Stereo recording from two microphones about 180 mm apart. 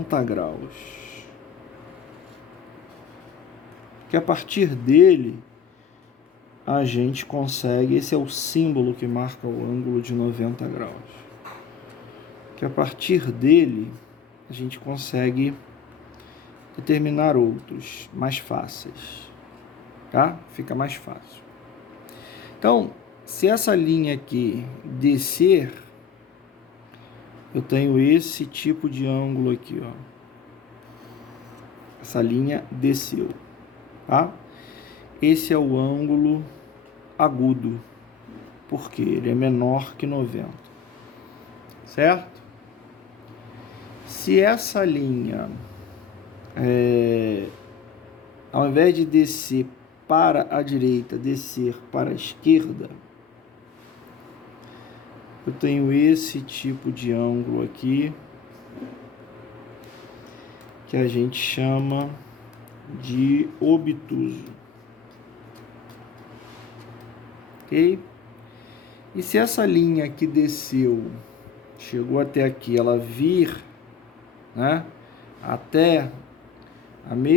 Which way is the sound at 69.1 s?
60° left (ahead or behind).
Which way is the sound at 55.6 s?
50° left (ahead or behind).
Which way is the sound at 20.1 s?
60° left (ahead or behind).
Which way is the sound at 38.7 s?
50° left (ahead or behind).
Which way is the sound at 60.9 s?
50° left (ahead or behind).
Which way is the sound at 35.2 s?
55° left (ahead or behind).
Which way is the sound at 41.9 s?
60° left (ahead or behind).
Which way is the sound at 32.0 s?
50° left (ahead or behind).